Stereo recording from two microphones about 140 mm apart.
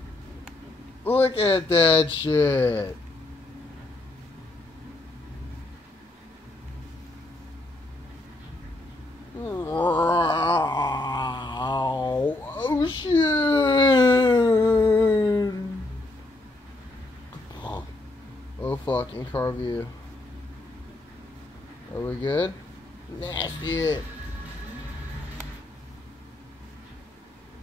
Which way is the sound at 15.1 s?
30° left (ahead or behind).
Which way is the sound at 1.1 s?
40° left (ahead or behind).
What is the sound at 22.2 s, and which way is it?
Speech, 35° left (ahead or behind).